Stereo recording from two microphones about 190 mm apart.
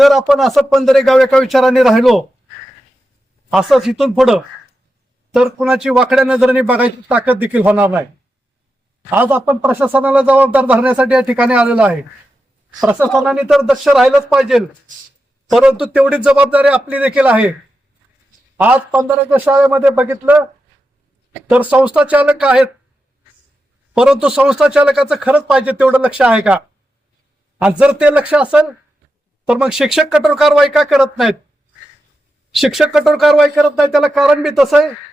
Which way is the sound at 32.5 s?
Centre (ahead or behind).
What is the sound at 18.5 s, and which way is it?
A man's voice, 10° right (ahead or behind).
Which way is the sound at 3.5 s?
Centre (ahead or behind).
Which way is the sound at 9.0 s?
10° right (ahead or behind).